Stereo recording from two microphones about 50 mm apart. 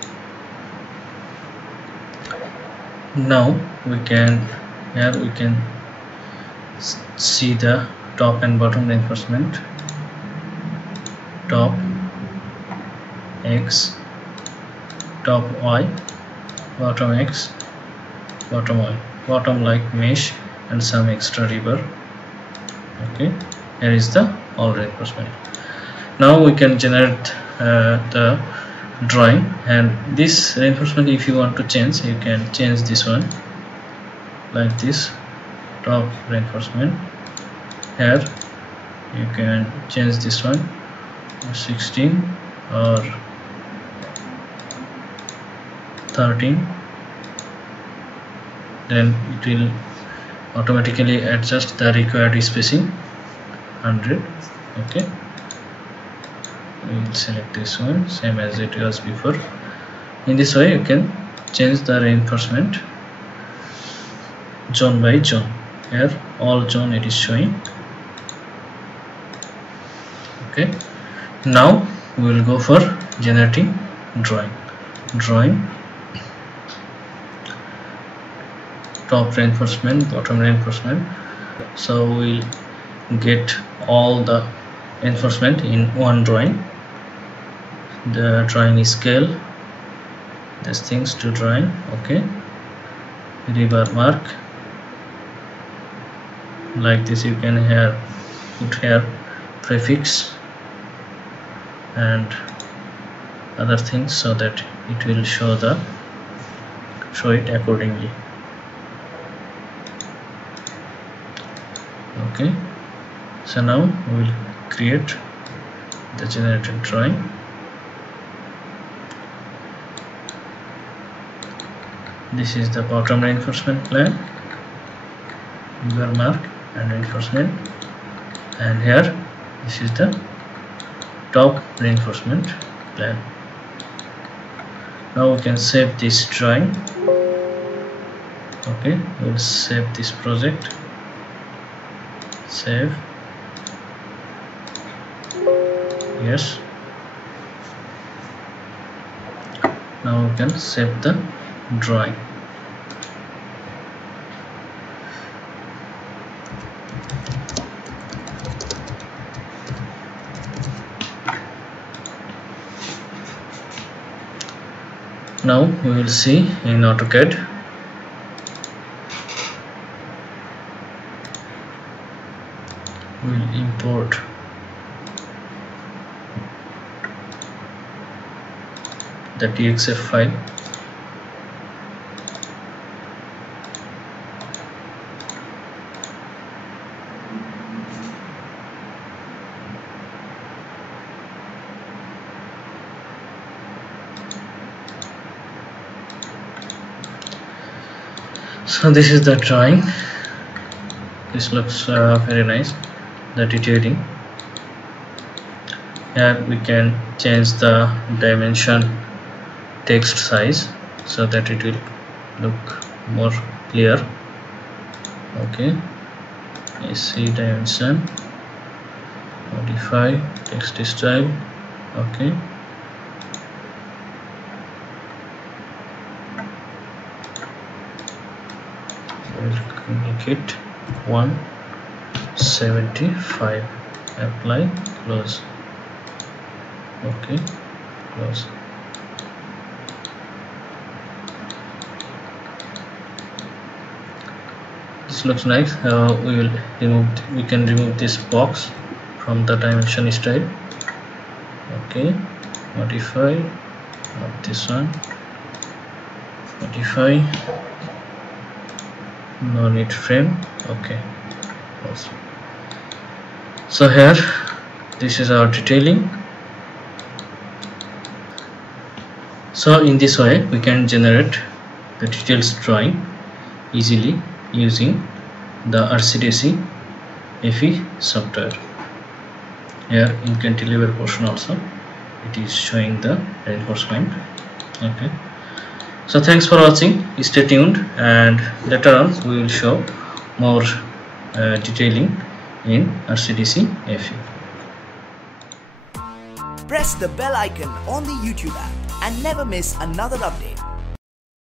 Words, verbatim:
Now we can here we can see the top and bottom reinforcement. Top X, top Y, bottom X, bottom Y, bottom like mesh and some extra river. Okay, here is the all reinforcement. Now we can generate uh, the drawing, and this reinforcement, if you want to change, you can change this one like this. Top reinforcement, here you can change this one sixteen or thirteen, then it will automatically adjust the required spacing one hundred. Okay, we will select this one, same as it was before. In this way you can change the reinforcement zone by zone. Here all zone it is showing. Okay, now we will go for generating drawing. Drawing, top reinforcement, bottom reinforcement. So we'll get all the reinforcement in one drawing. The drawing scale, these things to drawing. Okay, river mark like this. You can here put here prefix and other things so that it will show the show it accordingly. Okay, so now we will create the generated drawing. This is the bottom reinforcement plan, river mark and reinforcement, and here this is the top reinforcement plan. Now we can save this drawing. Okay, we'll save this project. Save. Yes. Now we can save the drawing. Now we will see in AutoCAD. We will import the T X F file. So this is the drawing. This looks uh, very nice, the detailing. Here we can change the dimension text size so that it will look more clear. Okay, I see dimension, modify text style. Okay, we'll make it one seventy-five. Apply, close. Okay, close. This looks nice. Uh, we will remove. We can remove this box from the dimension style. Okay, modify. Not this one. Modify. No need frame. Okay. Awesome. So here, this is our detailing. So in this way, we can generate the details drawing easily using the R C D C F E software. Here in cantilever portion also, it is showing the reinforcement. Okay. So thanks for watching. Stay tuned, and later on we will show more uh, detailing in R C D C F E. Press the bell icon on the YouTube app and never miss another update.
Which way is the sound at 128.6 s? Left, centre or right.
Centre.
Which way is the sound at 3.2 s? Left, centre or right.
Centre.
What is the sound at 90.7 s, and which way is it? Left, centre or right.
Speech, centre.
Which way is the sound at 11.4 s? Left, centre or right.
Centre.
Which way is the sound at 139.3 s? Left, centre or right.
Centre.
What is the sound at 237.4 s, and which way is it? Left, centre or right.
Speech, left.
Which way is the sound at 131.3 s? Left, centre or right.
Centre.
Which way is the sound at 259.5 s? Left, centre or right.
Centre.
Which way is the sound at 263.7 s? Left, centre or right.
Centre.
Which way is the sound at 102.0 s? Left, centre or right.
Centre.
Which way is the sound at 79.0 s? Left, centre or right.
Centre.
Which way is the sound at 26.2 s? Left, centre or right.
Centre.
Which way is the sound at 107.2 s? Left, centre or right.
Centre.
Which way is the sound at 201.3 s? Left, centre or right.
Centre.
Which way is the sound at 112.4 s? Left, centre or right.
Centre.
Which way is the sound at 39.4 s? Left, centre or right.
Centre.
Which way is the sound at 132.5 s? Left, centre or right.
Centre.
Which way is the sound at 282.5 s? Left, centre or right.
Centre.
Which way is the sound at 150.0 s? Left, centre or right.
Centre.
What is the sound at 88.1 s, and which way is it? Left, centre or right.
Speech, centre.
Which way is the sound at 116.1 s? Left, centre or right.
Centre.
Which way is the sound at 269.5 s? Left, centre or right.
Centre.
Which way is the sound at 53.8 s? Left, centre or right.
Centre.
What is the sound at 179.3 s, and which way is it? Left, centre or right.
Speech, centre.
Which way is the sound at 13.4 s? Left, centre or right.
Centre.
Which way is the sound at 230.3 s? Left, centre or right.
Centre.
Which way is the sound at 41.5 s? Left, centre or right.
Centre.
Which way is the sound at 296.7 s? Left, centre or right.
Centre.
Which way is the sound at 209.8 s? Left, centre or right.
Centre.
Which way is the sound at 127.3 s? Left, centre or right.
Left.